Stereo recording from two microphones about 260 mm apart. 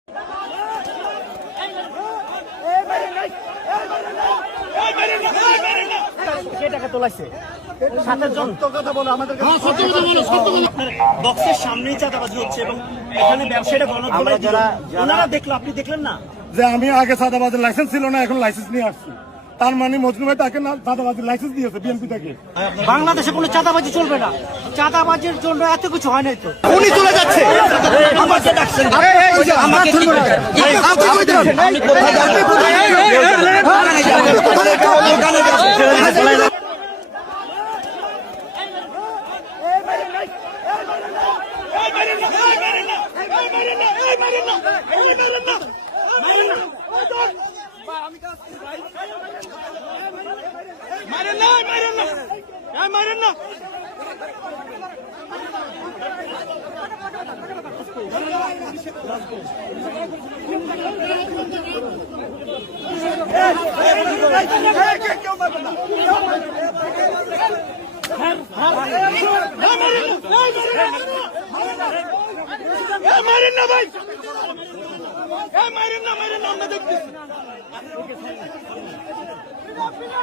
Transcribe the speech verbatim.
টাকা তোলাইছে বক্সের সামনেই চাঁদাবাজি হচ্ছে এবং এখানে ব্যবসায়ীরা গণধোলাই ওনারা দেখলো, আপনি দেখলেন না যে আমি আগে চাঁদাবাজির লাইসেন্স ছিল না, এখন লাইসেন্স নিয়ে আসছি। তার মানে মজনু ভাই তাকে না চাঁদাবাজির লাইসেন্স দিয়েছে বিএনপি থেকে। বাংলাদেশে কোনো চাঁদাবাজি চলবে না, চাঁদাবাজির জন্য এত কিছু হয় নাই তো। উনি চলে যাচ্ছে, আমাকে ডাকছেন, আমাকে মারেন না, মারেন না, মারেন না। মারেন না ভাই, মারেন না, মারেন না, আমরা দেখতেছি।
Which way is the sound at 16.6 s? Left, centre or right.
Centre.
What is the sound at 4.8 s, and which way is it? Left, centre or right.
Chatter, centre.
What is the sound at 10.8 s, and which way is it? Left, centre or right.
A man's voice, centre.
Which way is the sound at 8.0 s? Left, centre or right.
Centre.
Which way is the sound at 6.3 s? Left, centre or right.
Centre.